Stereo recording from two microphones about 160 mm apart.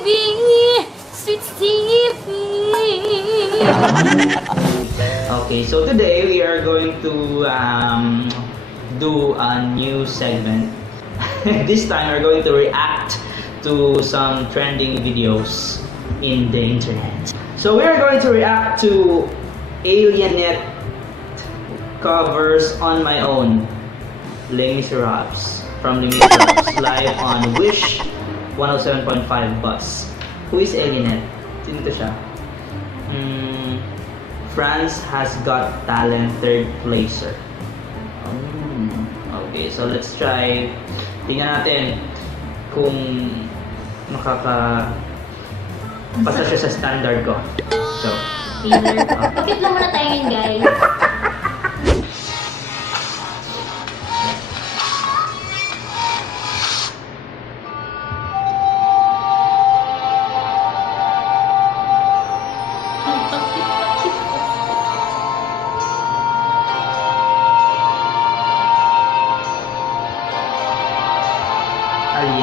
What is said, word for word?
Sweet Stevie. Okay, so today we are going to um, do a new segment. This time we're going to react to some trending videos in the internet. So we are going to react to Alienette covers On My Own, Les Miserables, from Les Miserables, live on Wish one oh seven point five Buzz. Who is Alienette? Sino to siya? Hmm, France Has Got Talent third placer. Um, okay, so let's try. Tingnan natin kung makaka pasa siya sa standard ko. So, Taylor. Bakit na muna tayo ngayon, guys?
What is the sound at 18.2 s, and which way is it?
Speech, 15° right (ahead or behind).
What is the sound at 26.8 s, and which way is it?
Speech, 20° right (ahead or behind).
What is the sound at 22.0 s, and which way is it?
Speech, 20° right (ahead or behind).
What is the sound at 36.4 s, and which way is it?
Speech, 15° right (ahead or behind).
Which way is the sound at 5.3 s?
20° right (ahead or behind).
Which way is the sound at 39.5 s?
20° right (ahead or behind).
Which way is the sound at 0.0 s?
Centre (ahead or behind).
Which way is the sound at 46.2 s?
15° right (ahead or behind).